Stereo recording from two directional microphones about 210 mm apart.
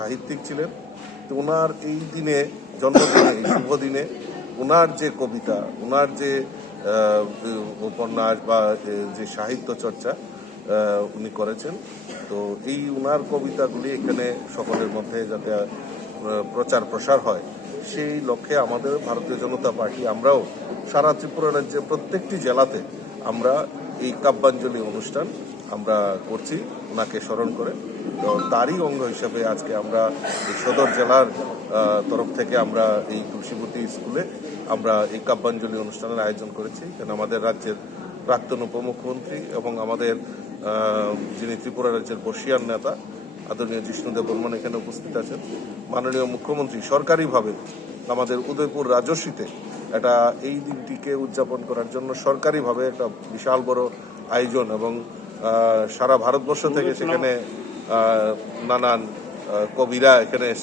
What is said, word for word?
সাহিত্যিক ছিলেন। তো ওনার এই দিনে জন্মদিনে এই শুভ দিনে ওনার যে কবিতা, ওনার যে উপন্যাস বা যে সাহিত্য চর্চা উনি করেছেন, তো এই ওনার কবিতাগুলি এখানে সকলের মধ্যে যাতে প্রচার প্রসার হয় সেই লক্ষ্যে আমাদের ভারতীয় জনতা পার্টি আমরাও সারা ত্রিপুরা রাজ্যের প্রত্যেকটি জেলাতে আমরা এই কাব্যাঞ্জলি অনুষ্ঠান আমরা করছি ওনাকে স্মরণ করে। তো তারই অঙ্গ হিসাবে আজকে আমরা এই সদর জেলার তরফ থেকে আমরা এই তুলসীবতী স্কুলে আমরা এই কাব্যাঞ্জলি অনুষ্ঠানের আয়োজন করেছি। কারণ আমাদের রাজ্যের প্রাক্তন উপমুখ্যমন্ত্রী এবং আমাদের যিনি ত্রিপুরা রাজ্যের বর্ষিয়ান নেতা আদরণীয় জিষ্ণুদেব বর্মন এখানে উপস্থিত আছেন। মাননীয় মুখ্যমন্ত্রী সরকারিভাবে আমাদের উদয়পুর রাজস্বীতে এটা এই দিনটিকে উদযাপন করার জন্য সরকারিভাবে একটা বিশাল বড় আয়োজন এবং সারা ভারতবর্ষ থেকে সেখানে নানান কবিরা এখানে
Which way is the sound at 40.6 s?
10° right (ahead or behind).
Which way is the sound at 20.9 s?
15° right (ahead or behind).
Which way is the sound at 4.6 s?
15° right (ahead or behind).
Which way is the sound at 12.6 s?
15° right (ahead or behind).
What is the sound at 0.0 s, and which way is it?
Speech, 15° right (ahead or behind).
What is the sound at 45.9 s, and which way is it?
A man's voice, 10° right (ahead or behind).